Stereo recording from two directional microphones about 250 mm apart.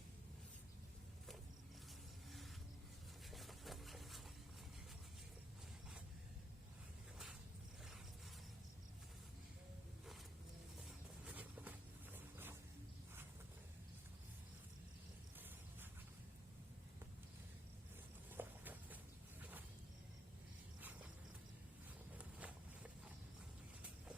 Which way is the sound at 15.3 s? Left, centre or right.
Centre.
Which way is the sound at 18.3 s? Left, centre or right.
Centre.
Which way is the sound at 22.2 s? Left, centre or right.
Centre.